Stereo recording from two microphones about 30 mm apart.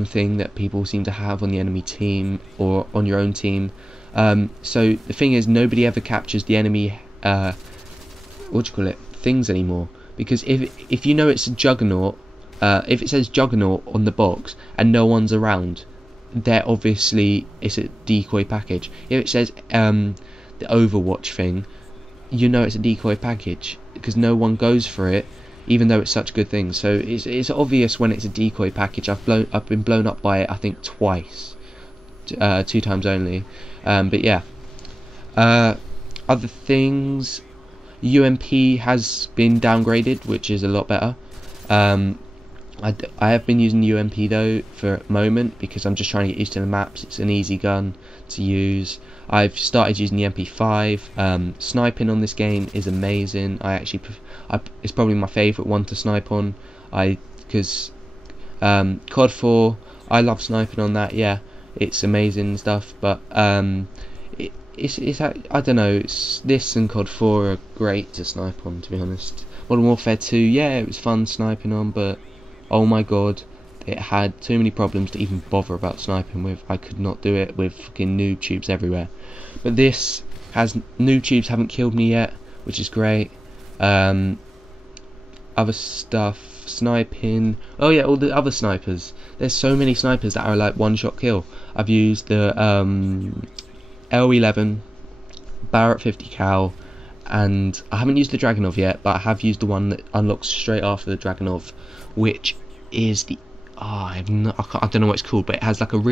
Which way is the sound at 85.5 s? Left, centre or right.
Right.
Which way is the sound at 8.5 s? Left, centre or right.
Right.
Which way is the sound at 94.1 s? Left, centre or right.
Right.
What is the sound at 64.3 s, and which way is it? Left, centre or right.
Speech, right.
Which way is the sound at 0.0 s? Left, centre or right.
Right.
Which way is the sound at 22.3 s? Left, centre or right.
Right.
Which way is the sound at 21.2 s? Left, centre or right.
Right.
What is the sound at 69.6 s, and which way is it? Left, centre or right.
Speech, right.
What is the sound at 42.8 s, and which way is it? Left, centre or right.
Speech, right.